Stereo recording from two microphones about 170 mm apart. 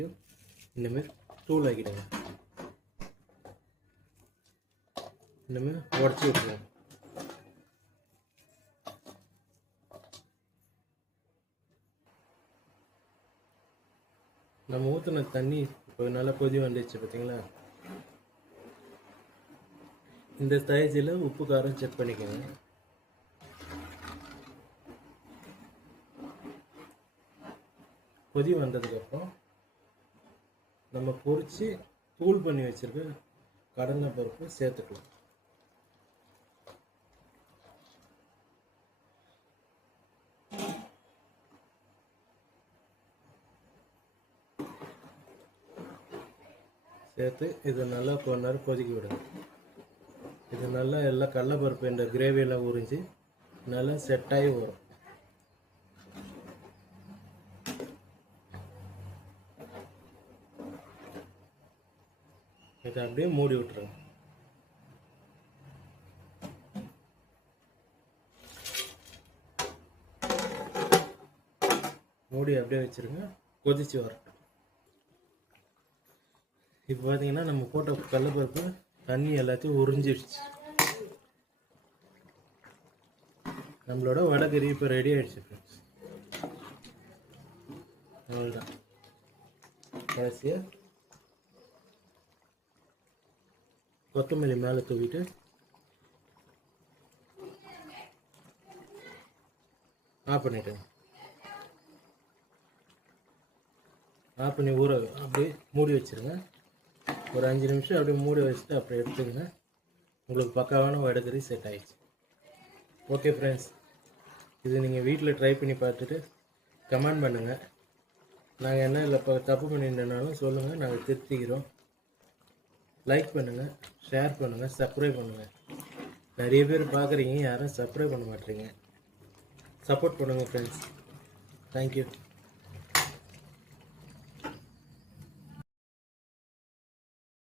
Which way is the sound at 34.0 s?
70° right (ahead or behind).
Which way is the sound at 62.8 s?
70° right (ahead or behind).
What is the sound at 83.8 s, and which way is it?
Speech, 65° right (ahead or behind).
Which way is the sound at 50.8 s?
65° right (ahead or behind).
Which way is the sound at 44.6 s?
Centre (ahead or behind).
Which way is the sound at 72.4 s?
65° right (ahead or behind).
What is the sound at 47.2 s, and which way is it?
Speech, 65° right (ahead or behind).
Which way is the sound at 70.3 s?
20° left (ahead or behind).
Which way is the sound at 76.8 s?
65° right (ahead or behind).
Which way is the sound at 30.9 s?
65° right (ahead or behind).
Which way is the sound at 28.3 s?
75° right (ahead or behind).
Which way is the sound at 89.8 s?
Centre (ahead or behind).